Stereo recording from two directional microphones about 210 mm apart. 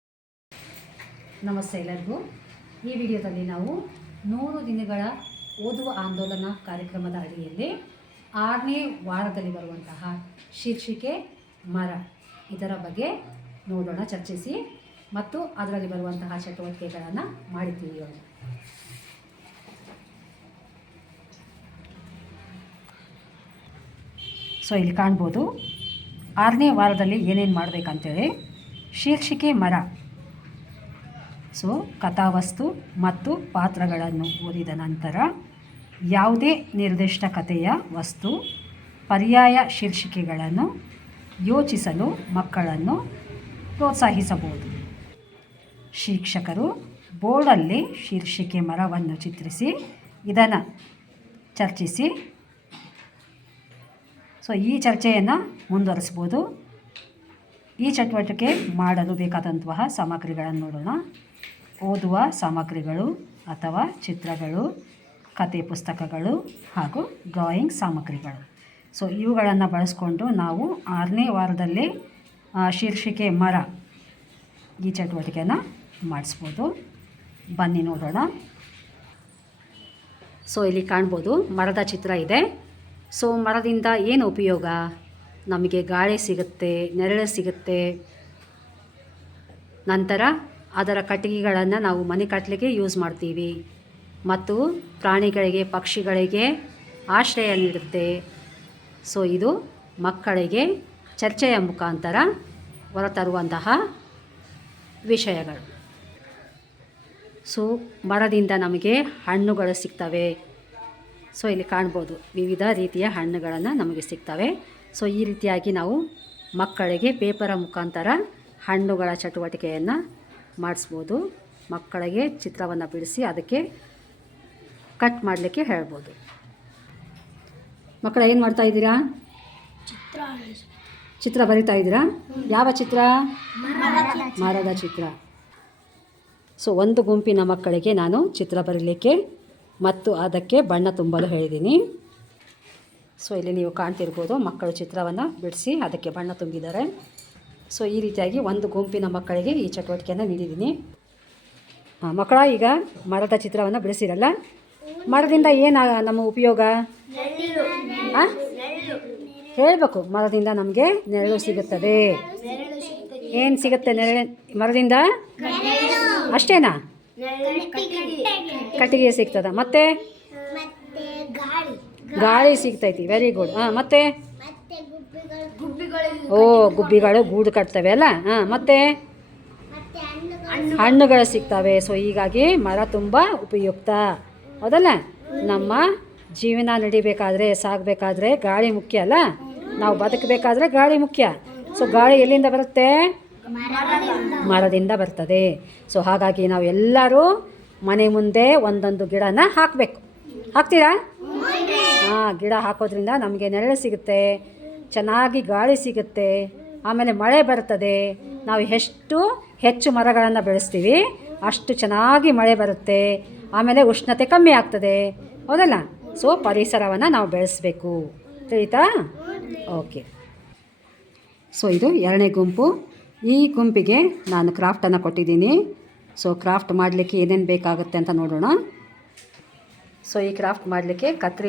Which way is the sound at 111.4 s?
5° left (ahead or behind).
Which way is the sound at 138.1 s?
20° left (ahead or behind).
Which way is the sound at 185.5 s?
5° left (ahead or behind).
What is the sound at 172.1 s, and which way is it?
A woman's voice, 10° left (ahead or behind).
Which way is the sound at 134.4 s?
20° right (ahead or behind).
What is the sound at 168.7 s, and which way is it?
A woman's voice, 10° left (ahead or behind).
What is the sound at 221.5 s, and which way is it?
A woman's voice, 20° right (ahead or behind).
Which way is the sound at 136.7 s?
20° left (ahead or behind).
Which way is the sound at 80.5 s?
Centre (ahead or behind).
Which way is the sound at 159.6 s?
15° left (ahead or behind).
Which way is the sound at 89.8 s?
Centre (ahead or behind).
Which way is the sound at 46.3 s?
Centre (ahead or behind).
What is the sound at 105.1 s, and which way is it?
A woman's voice, centre (ahead or behind).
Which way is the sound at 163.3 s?
10° left (ahead or behind).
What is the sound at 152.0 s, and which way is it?
Speech, 10° left (ahead or behind).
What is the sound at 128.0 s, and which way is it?
A woman's voice, 15° right (ahead or behind).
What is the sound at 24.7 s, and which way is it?
A woman's voice, centre (ahead or behind).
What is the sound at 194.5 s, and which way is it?
A woman's voice, 10° left (ahead or behind).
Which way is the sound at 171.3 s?
25° left (ahead or behind).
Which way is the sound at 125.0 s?
5° left (ahead or behind).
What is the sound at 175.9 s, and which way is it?
Speech, centre (ahead or behind).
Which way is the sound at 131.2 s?
20° right (ahead or behind).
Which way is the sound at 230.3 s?
5° left (ahead or behind).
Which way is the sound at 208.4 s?
10° left (ahead or behind).